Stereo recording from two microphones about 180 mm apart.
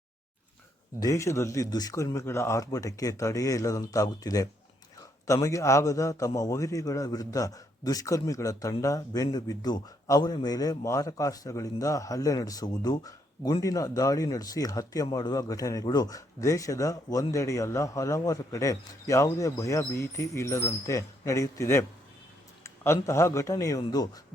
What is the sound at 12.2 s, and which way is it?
Speech, 20° left (ahead or behind).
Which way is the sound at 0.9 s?
20° left (ahead or behind).